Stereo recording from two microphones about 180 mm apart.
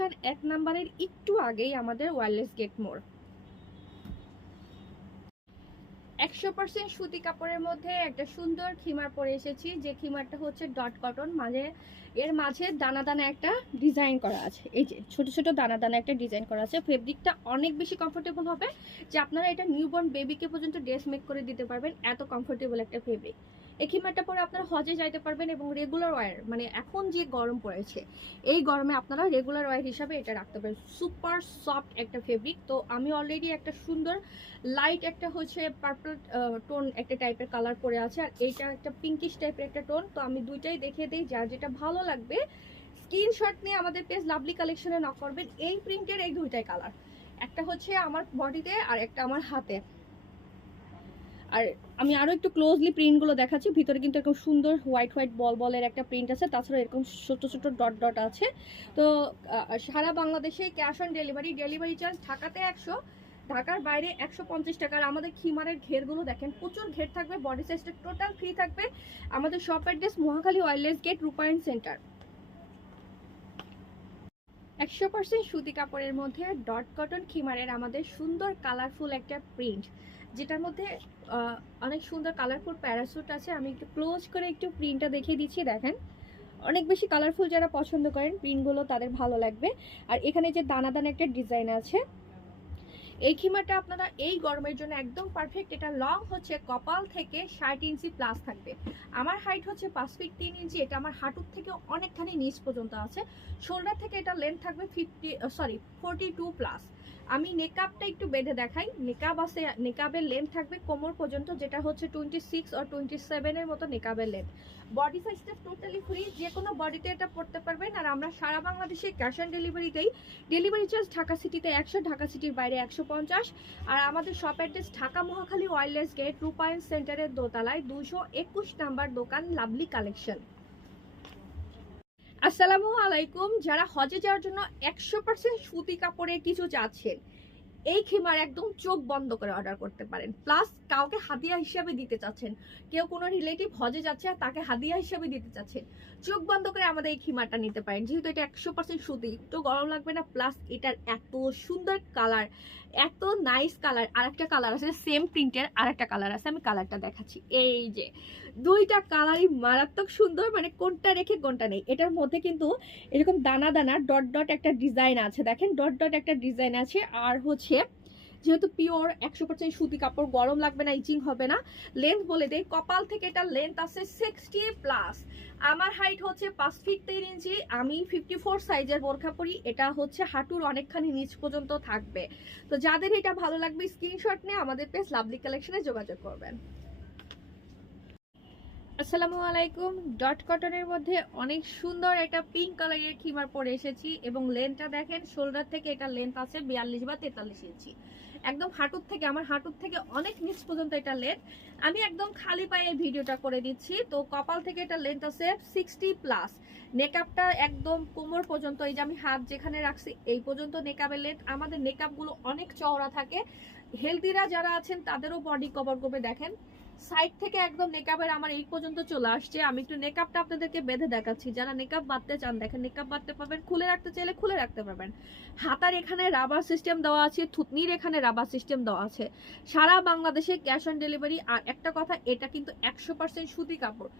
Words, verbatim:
এক নাম্বারের একটু আগেই আমাদের ওয়্যারলেস গেট মোর। একশো পার্সেন্ট সুতি কাপড়ের মধ্যে একটা সুন্দর খিমার পরে এসেছি, যে খিমারটা হচ্ছে ডট কটন, মাঝে এর মাঝে দানা দানা একটা ডিজাইন করা আছে, এই যে ছোট ছোট দানা দানা একটা ডিজাইন করা আছে। ফেব্রিকটা অনেক বেশি কমফোর্টেবল হবে, যে আপনারা এটা নিউবর্ন বেবিকে পর্যন্ত ড্রেস মেক করে দিতে পারবেন, এত কমফোর্টেবল একটা ফেব্রিক। এই খিমারটা পরে আপনারা হজে যাইতে পারবেন এবং রেগুলার ওয়্যার, মানে এখন যে গরম পড়েছে এই গরমে আপনারা রেগুলার ওয়্যার হিসাবে এটা রাখতে পারেন। সুপার সফট একটা ফেব্রিক। তো আমি অলরেডি একটা সুন্দর লাইট একটা হচ্ছে পার্পল টোন একটা টাইপের কালার পরে আছে, আর এইটা একটা পিঙ্কিশ টাইপের একটা টোন। তো আমি দুইটাই দেখিয়ে দিই, যার যেটা ভালো লাগবে স্ক্রিনশট নিয়ে আমাদের পেজ লাভলি কালেকশনে নক করবেন। এই প্রিন্টের এই দুইটাই কালার, একটা হচ্ছে আমার বডিতে আর একটা আমার হাতে। আর আমি আরও একটু ক্লোজলি প্রিন্টগুলো দেখাচ্ছি। ভিতরে কিন্তু এরকম সুন্দর হোয়াইট হোয়াইট বল বলের একটা প্রিন্ট আছে, তাছাড়া এরকম ছোটো ছোটো ডট ডট আছে। তো সারা বাংলাদেশে cash on delivery, delivery charge ঢাকাতে একশো, ঢাকার বাইরে একশো পঞ্চাশ টাকার। আমাদের খিমারের ঘেরগুলো দেখেন, প্রচুর ঘের থাকবে, বডি সাইজটা টোটাল ফ্রি থাকবে। আমাদের shop address Mohakhali wireless gate রূপায়ণ সেন্টার। একশো পার্সেন্ট সুতি কাপড়ের মধ্যে ডট কটন খিমারের আমাদের সুন্দর কালারফুল একটা প্রিন্ট, যেটার মধ্যে অনেক সুন্দর কালারফুল প্যারাসুট আছে। আমি একটু ক্লোজ করে একটু প্রিন্টটা দেখিয়ে দিচ্ছি, দেখেন অনেক বেশি কালারফুল, যারা পছন্দ করেন প্রিন্টগুলো তাদের ভালো লাগবে। আর এখানে যে দানা দানা একটা ডিজাইন আছে, এই খিমারটা আপনারা এই গরমের জন্য একদম পারফেক্ট। এটা লং হচ্ছে কপাল থেকে ষাট ইঞ্চি প্লাস থাকবে। আমার হাইট হচ্ছে পাঁচ ফিট তিন ইঞ্চি, এটা আমার হাঁটুর থেকে অনেকখানি নিচ পর্যন্ত আছে। শোল্ডার থেকে এটা লেন্থ থাকবে fifty sorry forty two plus. আমি নেকআপটা একটু বেঁধে দেখাই। নেকআপ আছে, নেকআপের লেন্থ থাকবে কোমর পর্যন্ত, যেটা হচ্ছে টোয়েন্টি সিক্স আর টোয়েন্টি সেভেনের মতো নেকআপের লেন্থ। বডি সাইজটা টোটালি ফ্রি, যে কোনো বডিতে এটা পড়তে পারবেন। আর আমরা সারা বাংলাদেশে ক্যাশ অন ডেলিভারি দেই। ডেলিভারি চার্জ ঢাকা সিটিতে একশো, ঢাকা সিটির বাইরে একশো পঞ্চাশ। আর আমাদের shop address Dhaka Mohakhali wireless gate রূপায়ণ সেন্টারের দোতলায় দুশো একুশ নাম্বার দোকান লাভলি কালেকশন। আসসালামু আলাইকুম। যারা হজে যাওয়ার জন্য একশো পার্সেন্ট সুতি কাপড়ে কিছু চাচ্ছেন, এই খিমার একদম চোখ বন্ধ করে অর্ডার করতে পারেন। প্লাস কাউকে হাদিয়া হিসাবে দিতে চাচ্ছেন, কেউ কোনো রিলেটিভ হজে যাচ্ছে আর তাকে হাদিয়া হিসাবে দিতে চাচ্ছেন, চোখ বন্ধ করে আমাদের এই খিমারটা নিতে পারেন। যেহেতু এটা একশো পার্সেন্ট সুতি, তো গরম লাগবে না। প্লাস এটার এত সুন্দর কালার, এত নাইস কালার। আর একটা কালার আছে সেম প্রিন্টের, আর একটা কালার আছে, আমি কালারটা দেখাচ্ছি। এই যে দুইটা কালারই মারাত্মক সুন্দর, মানে কোনটা রেখে কোনটা নেই। এটার মধ্যে কিন্তু এরকম দানা দানা ডট ডট একটা ডিজাইন আছে, দেখেন ডট ডট একটা ডিজাইন আছে। আর হচ্ছে যেহেতু পিওর একশো পার্সেন্ট সুতি কাপড়, গরম লাগবে না, ইচিং হবে না। লেন্থ বলে দেয়, কপাল থেকে এটা লেন্থ আছে সিক্সটি প্লাস। আমার হাইট হচ্ছে পাঁচ ফিট তিন ইঞ্চি, আমি ফিফটি ফোর সাইজের বোরখা পরি। এটা হচ্ছে হাঁটুর অনেকখানি নিচ পর্যন্ত থাকবে। তো যাদের এটা ভালো লাগবে স্ক্রিনশট নিয়ে আমাদের পেজ লাভলি কালেকশনে যোগাযোগ করবেন। আসসালামু আলাইকুম। ডট কটনের মধ্যে অনেক সুন্দর একটা পিঙ্ক কালারের খিমার পরে এসেছি, এবং লেন্থটা দেখেন, শোল্ডার থেকে এটা লেন্থ আছে বিয়াল্লিশ বা তেতাল্লিশ ইঞ্চি। একদম হাঁটুর থেকে, আমার হাঁটুর থেকে অনেক নিচ পর্যন্ত এটা লেন্থ। আমি একদম খালি পায়ে ভিডিওটা করে দিচ্ছি। তো কপাল থেকে এটা লেন্থ আছে সিক্সটি প্লাস। নেকআপটা একদম কোমর পর্যন্ত, এই যে আমি হাত যেখানে রাখছি এই পর্যন্ত নেকআপের লেন্থ। আমাদের নেকআপগুলো অনেক চওড়া থাকে, হেলদিরা যারা আছেন তাদেরও বডি কভার করবে। দেখেন সাইড থেকে একদম নেকআপের আমার এই পর্যন্ত চলে আসছে। আমি একটু নেকআপটা আপনাদেরকে বেঁধে দেখাচ্ছি। যারা নেকআপ বাঁধতে চান দেখেন, নেকআপ বাঁধতে পারবেন, খুলে রাখতে চাইলে খুলে রাখতে পারবেন। হাতার এখানে রাবার সিস্টেম দেওয়া আছে, থুতনির এখানে রাবার সিস্টেম দেওয়া আছে। সারা বাংলাদেশে ক্যাশ অন ডেলিভারি। আর একটা কথা, এটা কিন্তু একশো পার্সেন্ট সুতি কাপড়।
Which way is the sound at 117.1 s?
20° left (ahead or behind).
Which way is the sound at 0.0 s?
25° left (ahead or behind).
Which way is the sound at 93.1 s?
25° left (ahead or behind).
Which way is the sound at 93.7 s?
25° left (ahead or behind).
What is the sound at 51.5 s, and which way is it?
A woman's voice, 25° left (ahead or behind).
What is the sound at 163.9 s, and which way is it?
A woman's voice, 35° left (ahead or behind).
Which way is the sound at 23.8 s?
20° left (ahead or behind).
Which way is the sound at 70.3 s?
25° left (ahead or behind).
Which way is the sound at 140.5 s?
20° left (ahead or behind).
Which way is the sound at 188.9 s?
20° left (ahead or behind).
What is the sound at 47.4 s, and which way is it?
A woman's voice, 20° left (ahead or behind).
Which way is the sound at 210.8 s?
20° left (ahead or behind).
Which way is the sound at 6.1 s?
20° left (ahead or behind).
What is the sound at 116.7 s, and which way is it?
A woman's voice, 20° left (ahead or behind).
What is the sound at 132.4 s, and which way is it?
A woman's voice, 25° left (ahead or behind).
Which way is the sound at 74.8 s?
25° left (ahead or behind).